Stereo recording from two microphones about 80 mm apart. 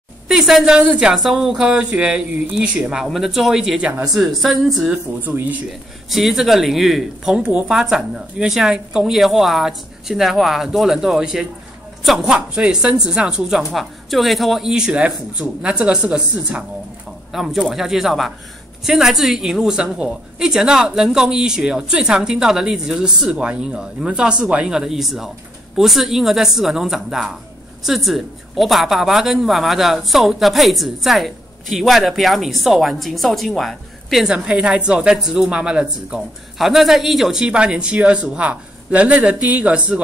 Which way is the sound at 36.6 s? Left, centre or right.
Centre.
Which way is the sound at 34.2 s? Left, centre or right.
Centre.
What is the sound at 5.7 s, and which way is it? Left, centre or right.
A woman's voice, centre.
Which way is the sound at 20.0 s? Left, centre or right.
Centre.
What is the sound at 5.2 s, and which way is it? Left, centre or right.
Speech, right.